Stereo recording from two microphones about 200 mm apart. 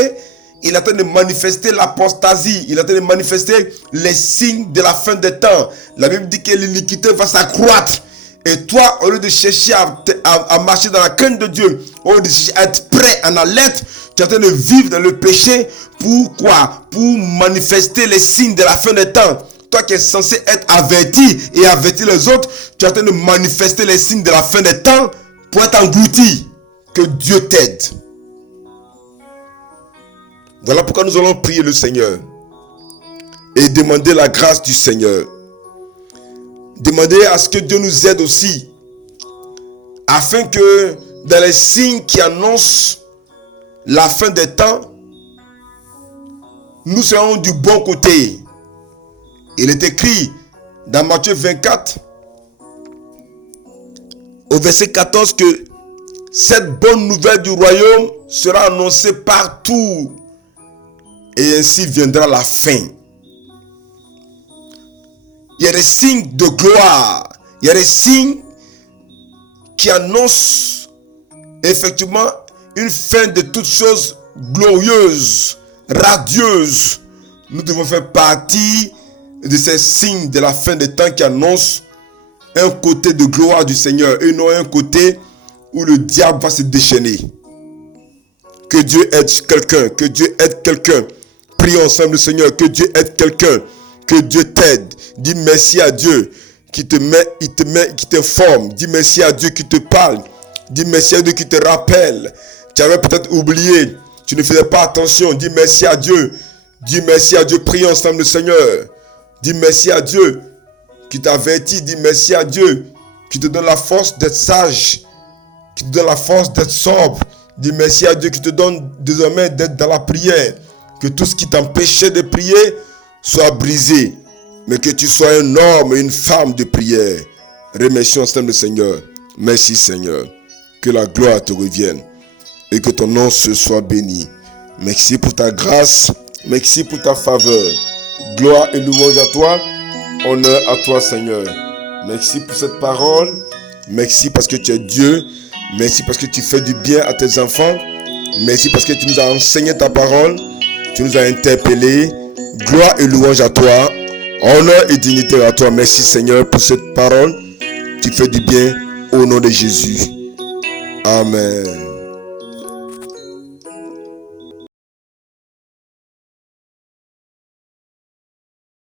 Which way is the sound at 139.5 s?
50° right (ahead or behind).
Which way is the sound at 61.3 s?
50° right (ahead or behind).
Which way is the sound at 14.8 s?
45° right (ahead or behind).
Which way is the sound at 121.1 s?
45° right (ahead or behind).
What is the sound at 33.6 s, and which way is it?
A man's voice, 65° right (ahead or behind).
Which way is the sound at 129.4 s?
55° right (ahead or behind).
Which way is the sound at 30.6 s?
40° right (ahead or behind).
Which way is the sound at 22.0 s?
45° right (ahead or behind).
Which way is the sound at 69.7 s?
50° right (ahead or behind).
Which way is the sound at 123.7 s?
65° right (ahead or behind).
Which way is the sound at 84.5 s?
55° right (ahead or behind).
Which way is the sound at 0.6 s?
45° right (ahead or behind).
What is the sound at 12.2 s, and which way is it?
Music, 55° right (ahead or behind).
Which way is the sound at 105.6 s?
70° right (ahead or behind).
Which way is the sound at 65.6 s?
50° right (ahead or behind).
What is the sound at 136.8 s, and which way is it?
Speech, 25° right (ahead or behind).